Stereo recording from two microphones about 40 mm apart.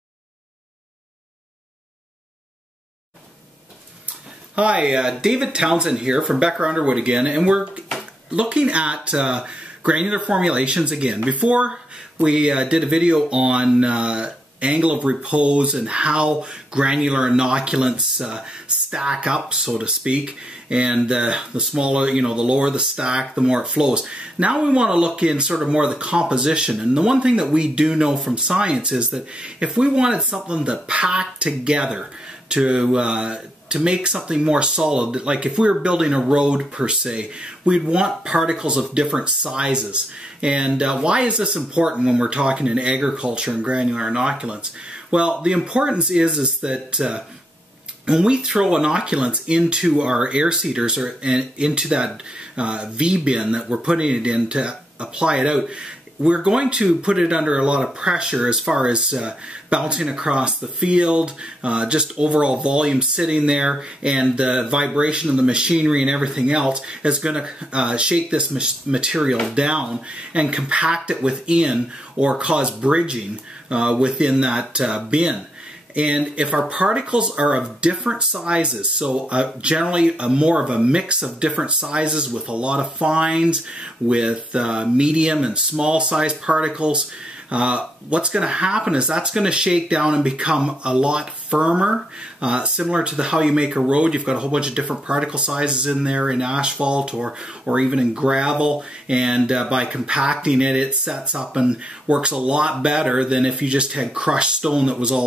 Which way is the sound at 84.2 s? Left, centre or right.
Right.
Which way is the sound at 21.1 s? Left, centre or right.
Right.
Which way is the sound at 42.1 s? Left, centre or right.
Right.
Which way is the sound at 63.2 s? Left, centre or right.
Right.